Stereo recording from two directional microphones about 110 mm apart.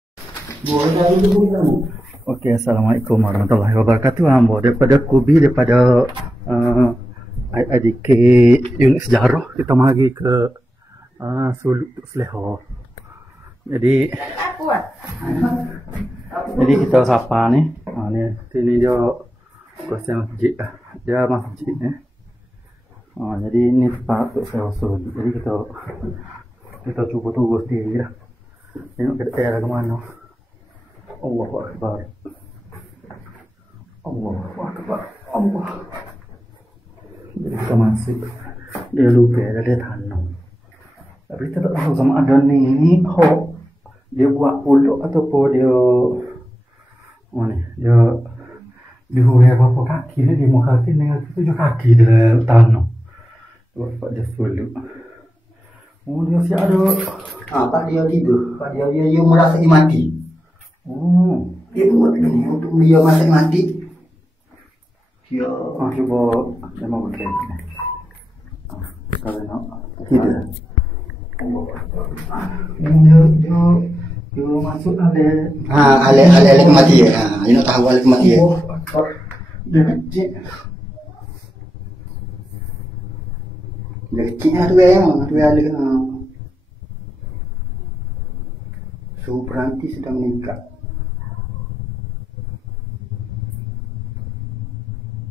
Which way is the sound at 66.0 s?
10° right (ahead or behind).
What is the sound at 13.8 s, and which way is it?
Speech, 5° right (ahead or behind).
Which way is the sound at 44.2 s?
Centre (ahead or behind).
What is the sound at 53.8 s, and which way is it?
Speech, 5° right (ahead or behind).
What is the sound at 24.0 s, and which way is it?
Speech, centre (ahead or behind).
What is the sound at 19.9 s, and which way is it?
Speech, 10° right (ahead or behind).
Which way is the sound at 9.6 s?
25° right (ahead or behind).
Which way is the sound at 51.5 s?
15° left (ahead or behind).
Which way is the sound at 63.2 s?
Centre (ahead or behind).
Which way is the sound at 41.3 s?
Centre (ahead or behind).